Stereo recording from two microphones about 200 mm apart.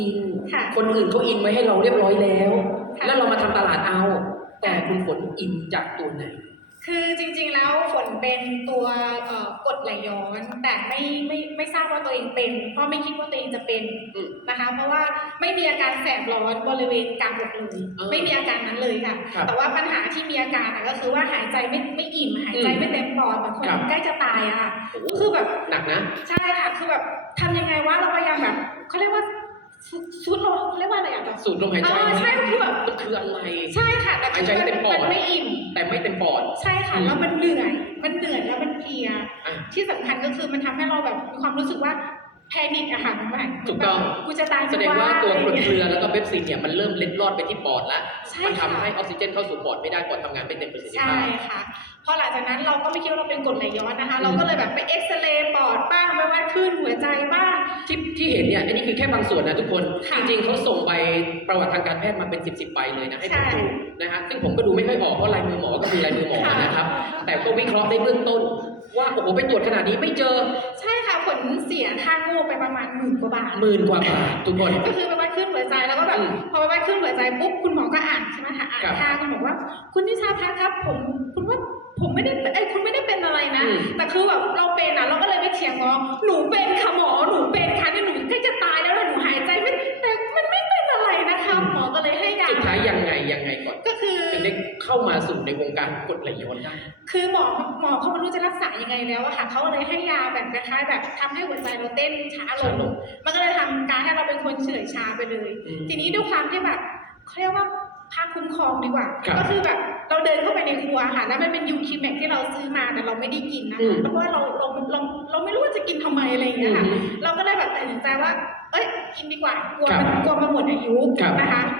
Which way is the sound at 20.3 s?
55° right (ahead or behind).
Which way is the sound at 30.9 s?
55° right (ahead or behind).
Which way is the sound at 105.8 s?
55° right (ahead or behind).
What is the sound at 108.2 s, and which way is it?
A woman's voice, 55° right (ahead or behind).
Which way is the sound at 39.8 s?
55° right (ahead or behind).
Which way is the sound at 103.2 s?
55° right (ahead or behind).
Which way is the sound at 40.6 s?
55° right (ahead or behind).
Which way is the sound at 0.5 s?
55° right (ahead or behind).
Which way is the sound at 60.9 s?
55° right (ahead or behind).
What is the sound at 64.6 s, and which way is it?
A man's voice, 55° right (ahead or behind).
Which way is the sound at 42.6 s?
55° right (ahead or behind).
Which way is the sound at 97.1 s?
55° right (ahead or behind).